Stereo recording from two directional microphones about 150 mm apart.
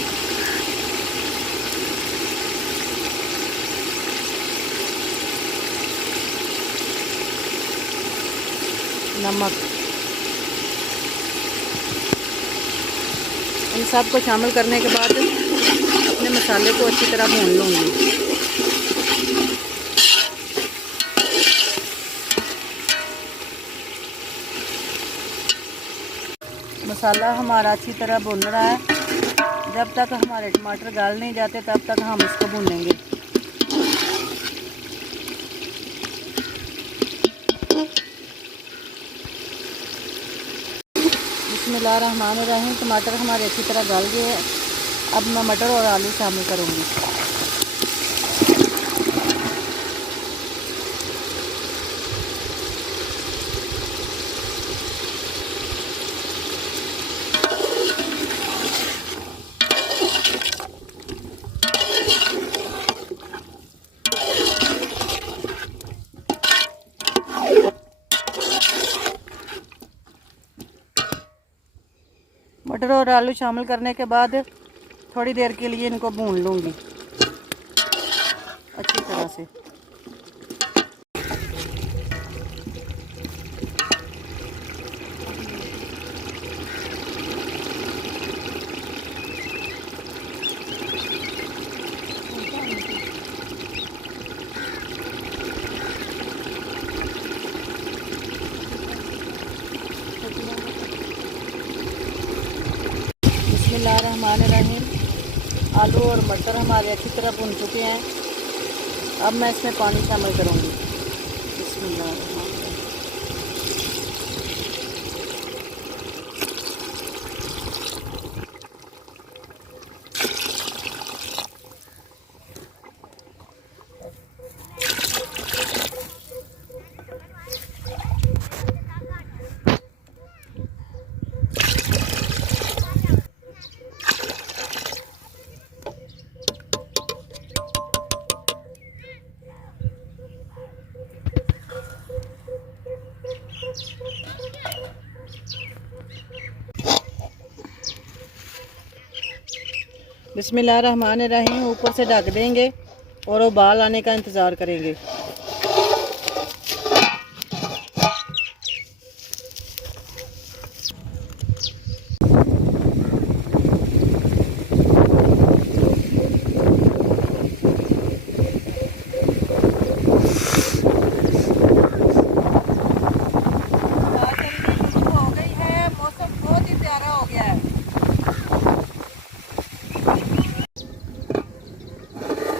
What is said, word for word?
नमक, इन सब को शामिल करने के बाद अपने मसाले को अच्छी तरह भून लूँगी। मसाला हमारा अच्छी तरह भुन रहा है। जब तक हमारे टमाटर गल नहीं जाते तब तक हम इसको भूनेंगे। बिस्मिल्लाहिर्रहमानिर्रहीम। टमाटर हमारे अच्छी तरह गल गए हैं। अब मैं मटर और आलू शामिल करूँगी। मटर और आलू शामिल करने के बाद थोड़ी देर के लिए इनको भून लूँगी अच्छी तरह से। बिस्मिल्लाहिर्रहमानिर्रहीम। आलू और मटर हमारे अच्छी तरह भुन चुके हैं। अब मैं इसमें पानी शामिल करूँगी। बिस्मिल्लाहिर्रहमानिर्रहीम। बिस्मिल्लाहिर्रहमानिर्रहीम। ऊपर से ढक देंगे और उबाल आने का इंतज़ार करेंगे।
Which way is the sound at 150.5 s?
45° left (ahead or behind).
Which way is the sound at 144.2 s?
30° left (ahead or behind).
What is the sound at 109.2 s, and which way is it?
Speech, 30° right (ahead or behind).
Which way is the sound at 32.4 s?
30° right (ahead or behind).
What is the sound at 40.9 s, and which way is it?
Speech, 25° right (ahead or behind).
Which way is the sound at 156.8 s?
Centre (ahead or behind).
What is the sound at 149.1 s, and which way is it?
Squawk, 5° left (ahead or behind).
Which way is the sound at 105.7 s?
30° right (ahead or behind).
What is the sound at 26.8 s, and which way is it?
Speech, 25° right (ahead or behind).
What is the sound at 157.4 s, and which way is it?
Dog, centre (ahead or behind).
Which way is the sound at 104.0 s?
30° right (ahead or behind).